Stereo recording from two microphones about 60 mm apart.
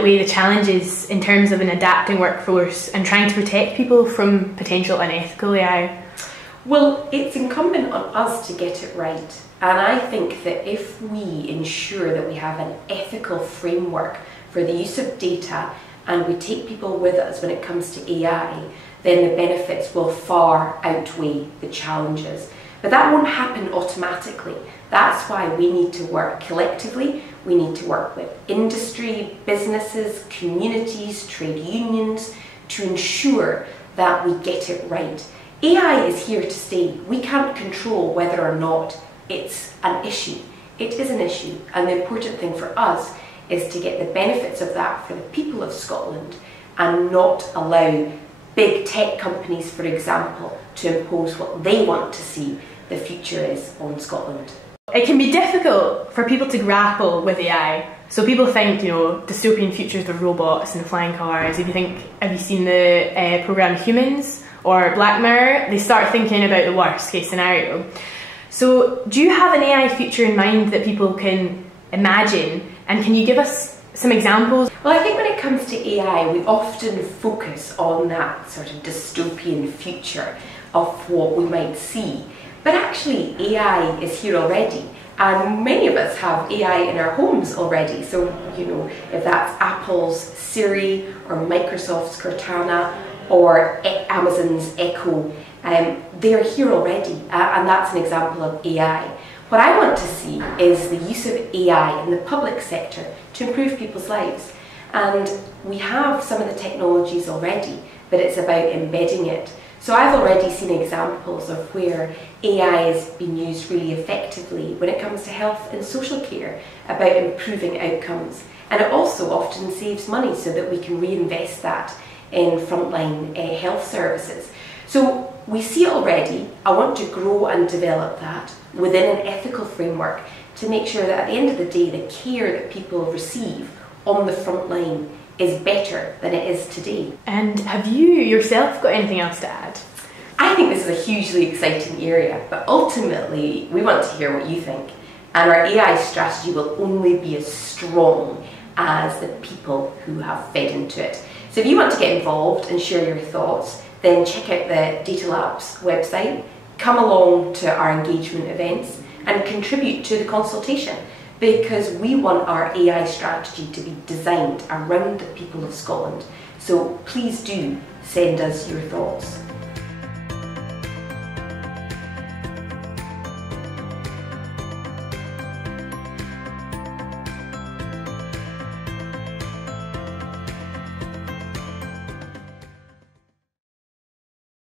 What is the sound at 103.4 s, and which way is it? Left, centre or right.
A woman's voice, centre.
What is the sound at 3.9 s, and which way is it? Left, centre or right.
A woman's voice, left.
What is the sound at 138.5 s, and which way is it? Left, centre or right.
A woman's voice, left.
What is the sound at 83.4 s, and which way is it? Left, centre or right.
A woman's voice, centre.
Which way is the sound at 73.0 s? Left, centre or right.
Left.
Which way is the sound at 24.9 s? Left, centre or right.
Centre.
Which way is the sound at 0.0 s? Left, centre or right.
Left.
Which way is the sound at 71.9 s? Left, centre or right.
Centre.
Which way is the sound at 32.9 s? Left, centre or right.
Centre.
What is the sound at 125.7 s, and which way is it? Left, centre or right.
A woman's voice, centre.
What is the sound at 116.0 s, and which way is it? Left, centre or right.
A woman's voice, centre.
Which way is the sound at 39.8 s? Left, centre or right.
Centre.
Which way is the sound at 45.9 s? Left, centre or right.
Centre.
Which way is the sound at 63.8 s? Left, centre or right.
Left.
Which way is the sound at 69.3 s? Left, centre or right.
Left.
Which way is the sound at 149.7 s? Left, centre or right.
Centre.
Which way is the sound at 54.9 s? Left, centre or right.
Left.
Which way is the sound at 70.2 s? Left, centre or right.
Centre.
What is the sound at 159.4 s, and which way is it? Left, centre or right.
Speech, centre.